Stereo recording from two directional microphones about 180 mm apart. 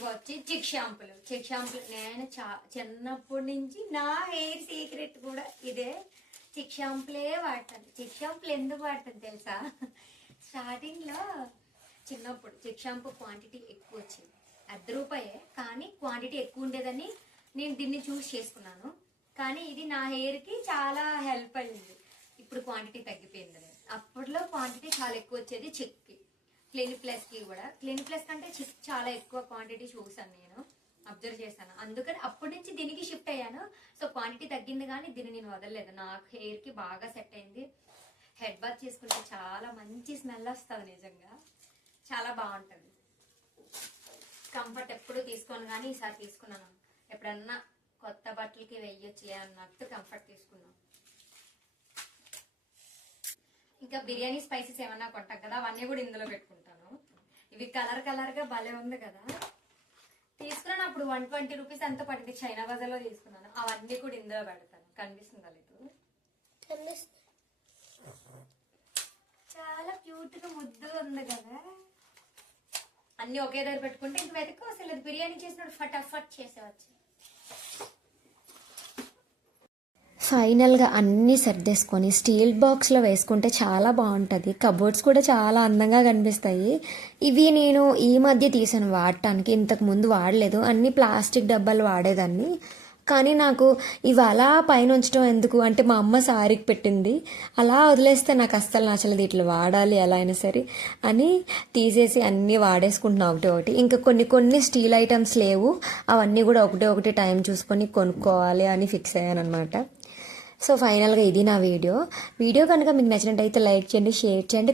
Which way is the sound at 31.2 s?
Centre (ahead or behind).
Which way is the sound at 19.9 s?
5° left (ahead or behind).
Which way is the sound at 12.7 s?
Centre (ahead or behind).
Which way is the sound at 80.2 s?
20° right (ahead or behind).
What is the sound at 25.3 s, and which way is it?
A woman's voice, 5° left (ahead or behind).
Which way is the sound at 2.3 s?
5° left (ahead or behind).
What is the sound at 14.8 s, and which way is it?
A woman's voice, centre (ahead or behind).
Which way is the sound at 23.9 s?
Centre (ahead or behind).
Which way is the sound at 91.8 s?
20° right (ahead or behind).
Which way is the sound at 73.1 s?
5° left (ahead or behind).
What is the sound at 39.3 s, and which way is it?
A woman's voice, 5° left (ahead or behind).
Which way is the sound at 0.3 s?
5° left (ahead or behind).